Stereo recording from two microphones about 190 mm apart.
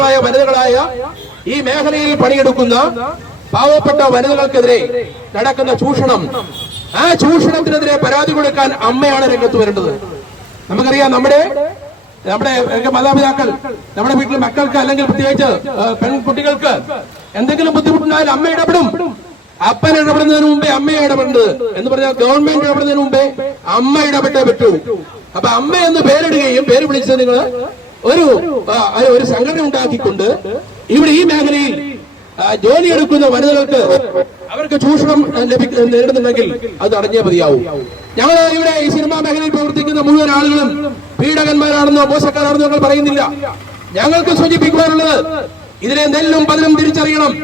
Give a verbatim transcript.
വനിതകളായ ഈ മേഖലയിൽ പണിയെടുക്കുന്ന പാവപ്പെട്ട വനിതകൾക്കെതിരെ നടക്കുന്ന ചൂഷണം, ആ ചൂഷണത്തിനെതിരെ പരാതി കൊടുക്കാൻ അമ്മയാണ് രംഗത്ത് വരേണ്ടത്. നമുക്കറിയാം, നമ്മുടെ നമ്മുടെ മാതാപിതാക്കൾ നമ്മുടെ വീട്ടിലെ മക്കൾക്ക് അല്ലെങ്കിൽ പ്രത്യേകിച്ച് പെൺകുട്ടികൾക്ക് എന്തെങ്കിലും ബുദ്ധിമുട്ടുണ്ടായാൽ അമ്മ ഇടപെടും. അപ്പൻ ഇടപെടുന്നതിന് മുമ്പേ അമ്മയെ ഇടപെടേണ്ടത് എന്ന് പറഞ്ഞാൽ ഗവൺമെന്റ് ഇടപെടുന്നതിന് മുമ്പേ അമ്മ ഇടപെട്ടേ പറ്റൂ. അപ്പൊ അമ്മ എന്ന് പേരിടുകയും പേര് വിളിച്ചത് നിങ്ങൾ ഒരു ഒരു സംഘടന ഉണ്ടാക്കിക്കൊണ്ട് ഇവിടെ ഈ മേഖലയിൽ ജോലിയെടുക്കുന്ന വനിതകൾക്ക് അവർക്ക് ചൂഷണം നേരിടുന്നുണ്ടെങ്കിൽ അത് തടഞ്ഞേ മതിയാവും. ഞങ്ങൾ ഇവിടെ ഈ സിനിമാ മേഖലയിൽ പ്രവർത്തിക്കുന്ന മുഴുവൻ ആളുകളും പീഡകന്മാരാണെന്നോ മോശക്കാരാണെന്നോ ഞങ്ങൾ പറയുന്നില്ല. ഞങ്ങൾക്ക് സൂചിപ്പിക്കുവാനുള്ളത് ഇതിനെ നെല്ലും പതിനും തിരിച്ചറിയണം.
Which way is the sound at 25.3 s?
20° right (ahead or behind).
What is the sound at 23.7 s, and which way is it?
A man's voice, 20° right (ahead or behind).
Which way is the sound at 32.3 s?
25° right (ahead or behind).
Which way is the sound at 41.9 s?
20° right (ahead or behind).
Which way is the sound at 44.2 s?
20° right (ahead or behind).